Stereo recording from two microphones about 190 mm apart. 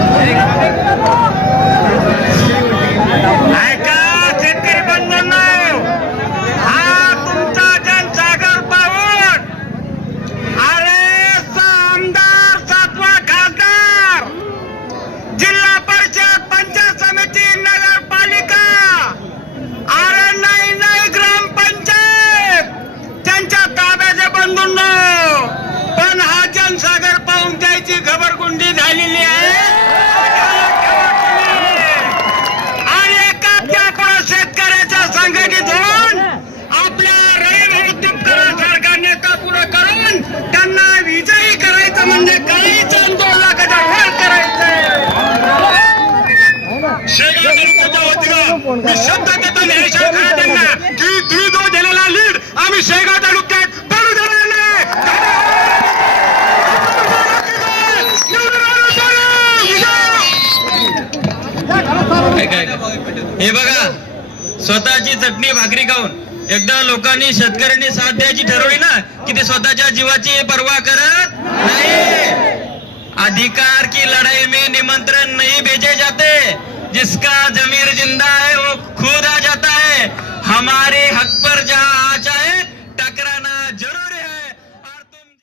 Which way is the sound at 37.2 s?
40° left (ahead or behind).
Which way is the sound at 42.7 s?
40° left (ahead or behind).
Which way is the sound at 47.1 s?
50° left (ahead or behind).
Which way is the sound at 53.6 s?
10° left (ahead or behind).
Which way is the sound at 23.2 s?
Centre (ahead or behind).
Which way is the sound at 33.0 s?
10° left (ahead or behind).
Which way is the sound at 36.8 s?
30° left (ahead or behind).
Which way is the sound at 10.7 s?
15° left (ahead or behind).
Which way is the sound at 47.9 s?
20° left (ahead or behind).